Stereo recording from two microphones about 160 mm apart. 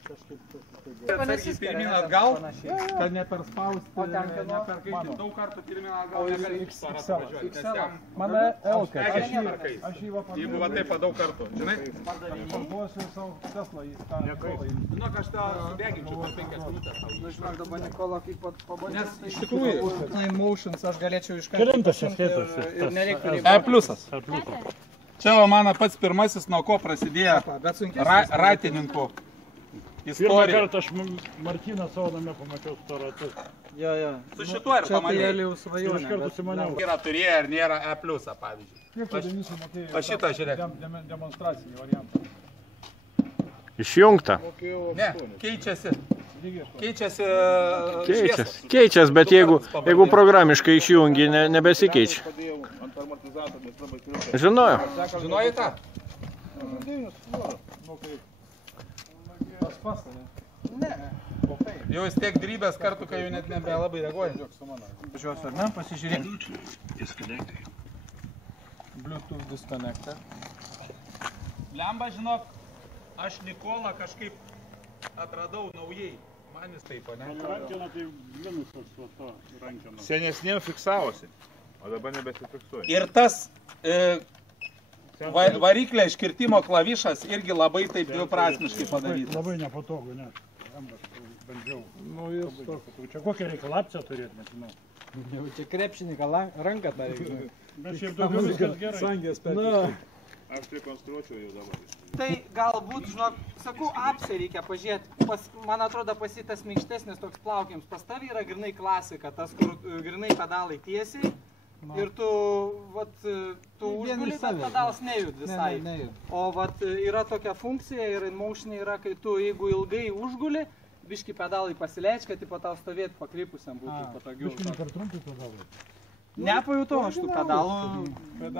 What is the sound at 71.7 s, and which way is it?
Speech, 40° right (ahead or behind).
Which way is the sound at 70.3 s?
15° right (ahead or behind).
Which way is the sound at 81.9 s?
5° right (ahead or behind).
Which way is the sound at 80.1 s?
40° right (ahead or behind).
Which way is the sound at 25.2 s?
15° left (ahead or behind).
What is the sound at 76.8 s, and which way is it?
Speech, 20° left (ahead or behind).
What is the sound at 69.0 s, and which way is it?
Speech, 20° left (ahead or behind).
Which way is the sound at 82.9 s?
10° left (ahead or behind).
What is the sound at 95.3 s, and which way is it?
Speech, 45° left (ahead or behind).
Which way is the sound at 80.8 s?
25° right (ahead or behind).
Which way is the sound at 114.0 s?
35° left (ahead or behind).